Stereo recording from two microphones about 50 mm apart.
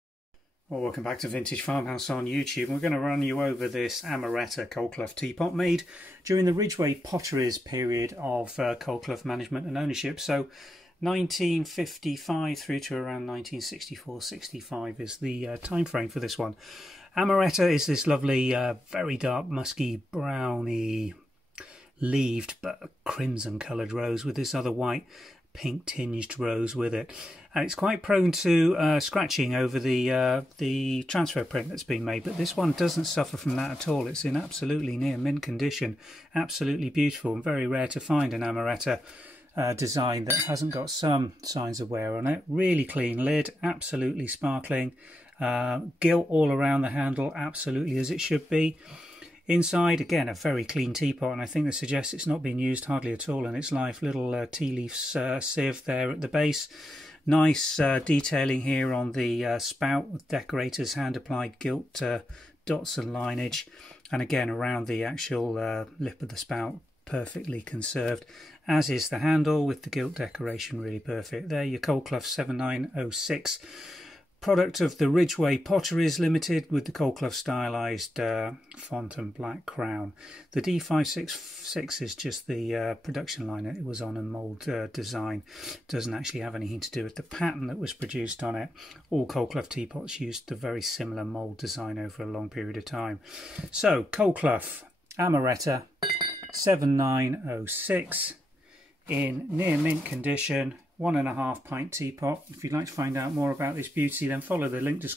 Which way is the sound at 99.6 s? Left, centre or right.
Right.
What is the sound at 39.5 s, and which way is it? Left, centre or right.
Speech, right.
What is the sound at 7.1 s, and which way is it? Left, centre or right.
Speech, right.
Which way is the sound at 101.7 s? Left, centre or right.
Right.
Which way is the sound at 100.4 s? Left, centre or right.
Centre.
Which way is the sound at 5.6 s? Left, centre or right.
Centre.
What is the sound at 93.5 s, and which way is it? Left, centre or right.
Speech, centre.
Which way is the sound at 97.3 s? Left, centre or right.
Right.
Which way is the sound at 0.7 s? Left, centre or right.
Centre.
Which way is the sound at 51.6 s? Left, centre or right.
Centre.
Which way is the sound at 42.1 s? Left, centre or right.
Right.